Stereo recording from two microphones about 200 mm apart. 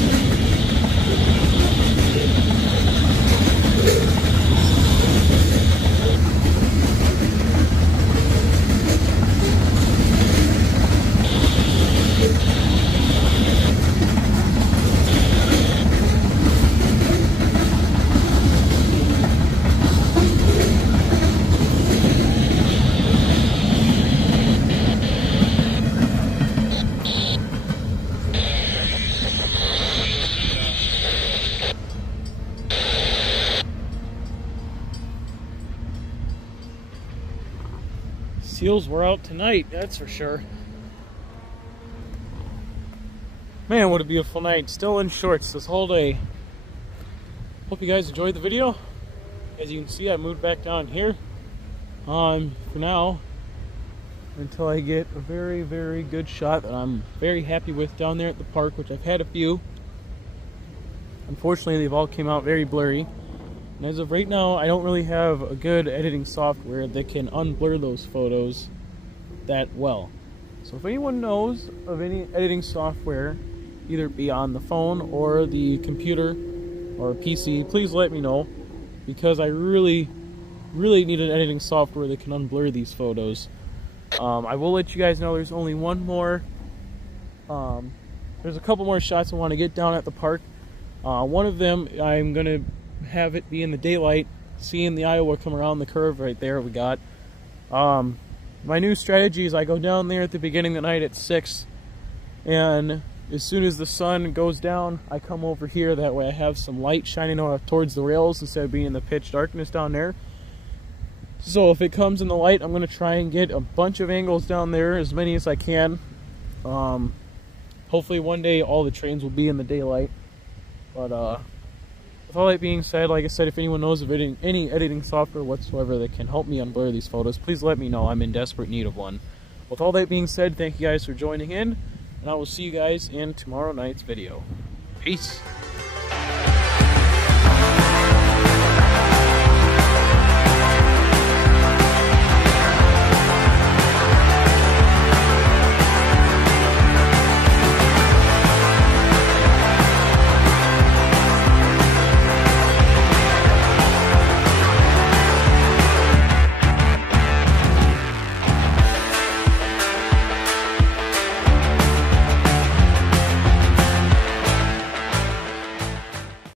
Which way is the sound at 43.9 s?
25° right (ahead or behind).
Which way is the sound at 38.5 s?
35° right (ahead or behind).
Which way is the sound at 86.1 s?
5° left (ahead or behind).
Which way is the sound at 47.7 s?
30° right (ahead or behind).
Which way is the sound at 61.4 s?
15° right (ahead or behind).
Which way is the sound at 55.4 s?
5° right (ahead or behind).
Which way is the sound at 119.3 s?
10° right (ahead or behind).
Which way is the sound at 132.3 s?
30° right (ahead or behind).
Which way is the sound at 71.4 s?
5° right (ahead or behind).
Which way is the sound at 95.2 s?
35° right (ahead or behind).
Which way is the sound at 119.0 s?
30° right (ahead or behind).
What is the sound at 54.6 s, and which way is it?
Speech, 15° right (ahead or behind).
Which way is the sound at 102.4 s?
20° right (ahead or behind).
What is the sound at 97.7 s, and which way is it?
Speech, 15° right (ahead or behind).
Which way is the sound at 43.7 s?
10° right (ahead or behind).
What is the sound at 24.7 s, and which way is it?
Vehicle, 5° right (ahead or behind).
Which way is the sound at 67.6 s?
45° right (ahead or behind).